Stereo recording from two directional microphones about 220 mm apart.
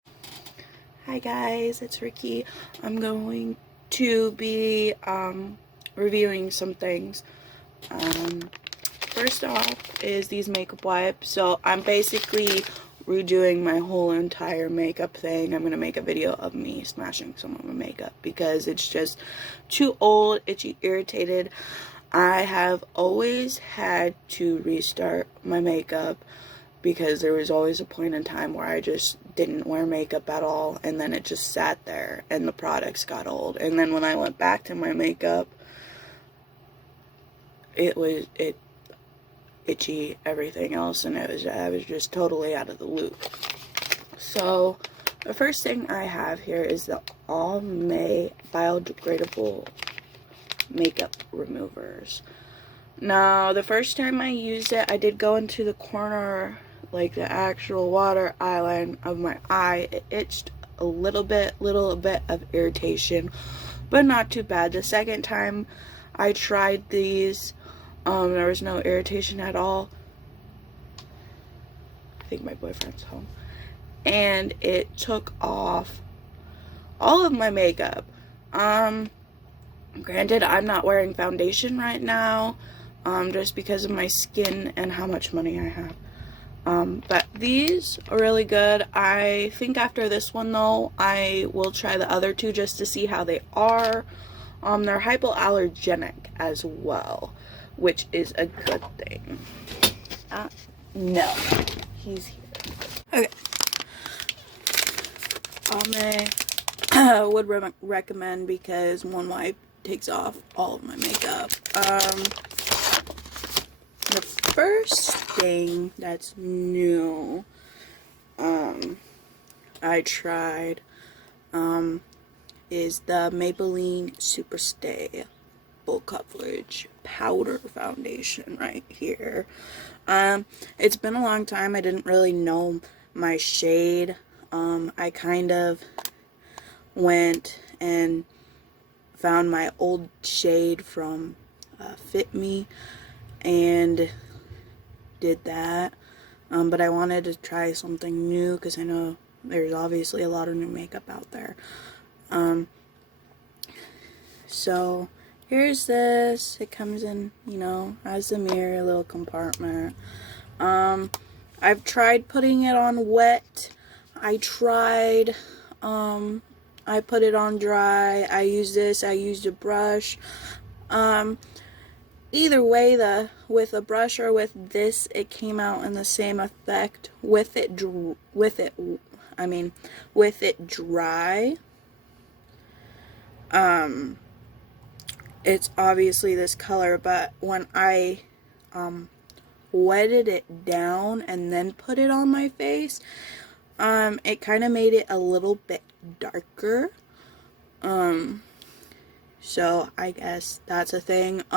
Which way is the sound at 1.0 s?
15° right (ahead or behind).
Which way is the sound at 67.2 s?
15° right (ahead or behind).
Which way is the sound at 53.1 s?
15° right (ahead or behind).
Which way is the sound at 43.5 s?
5° right (ahead or behind).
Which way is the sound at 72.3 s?
15° right (ahead or behind).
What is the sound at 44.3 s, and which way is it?
Speech, 15° right (ahead or behind).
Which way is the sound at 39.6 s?
15° right (ahead or behind).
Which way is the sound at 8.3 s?
20° right (ahead or behind).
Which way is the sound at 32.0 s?
Centre (ahead or behind).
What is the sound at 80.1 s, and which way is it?
Speech, 15° right (ahead or behind).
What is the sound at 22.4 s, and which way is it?
Speech, 15° right (ahead or behind).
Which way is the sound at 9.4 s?
5° right (ahead or behind).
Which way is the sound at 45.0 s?
15° right (ahead or behind).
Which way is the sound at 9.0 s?
5° right (ahead or behind).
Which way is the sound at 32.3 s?
15° right (ahead or behind).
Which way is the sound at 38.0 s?
15° right (ahead or behind).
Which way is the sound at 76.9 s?
15° right (ahead or behind).